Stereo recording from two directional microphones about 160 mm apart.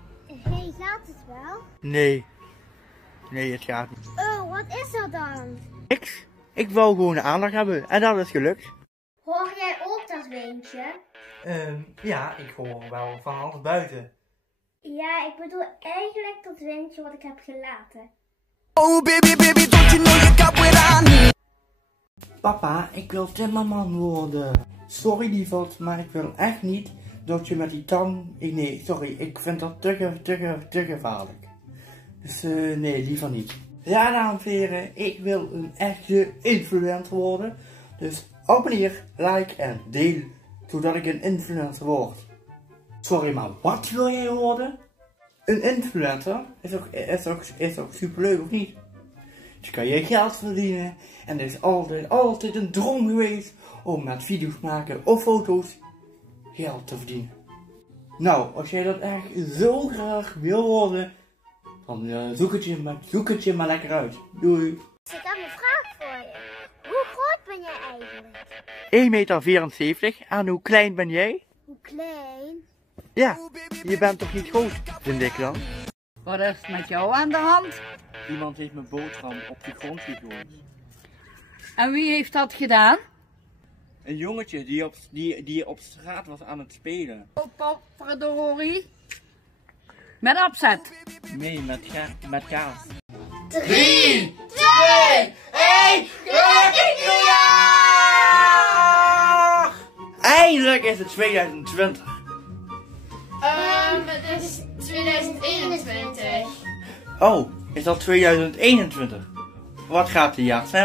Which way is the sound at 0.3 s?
Centre (ahead or behind).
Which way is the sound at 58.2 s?
20° left (ahead or behind).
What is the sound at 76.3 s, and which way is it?
Speech, 25° right (ahead or behind).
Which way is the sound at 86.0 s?
25° right (ahead or behind).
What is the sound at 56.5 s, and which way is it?
Speech, 20° left (ahead or behind).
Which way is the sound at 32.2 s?
20° left (ahead or behind).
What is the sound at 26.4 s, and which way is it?
Speech, 20° left (ahead or behind).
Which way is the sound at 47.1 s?
15° left (ahead or behind).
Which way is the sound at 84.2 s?
20° right (ahead or behind).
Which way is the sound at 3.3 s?
Centre (ahead or behind).